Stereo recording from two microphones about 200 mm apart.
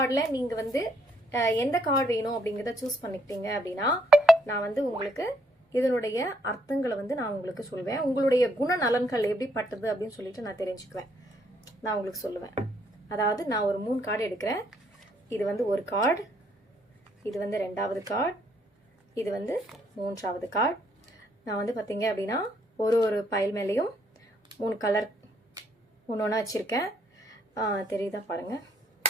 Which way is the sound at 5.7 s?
15° left (ahead or behind).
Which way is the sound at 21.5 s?
15° left (ahead or behind).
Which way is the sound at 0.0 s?
15° left (ahead or behind).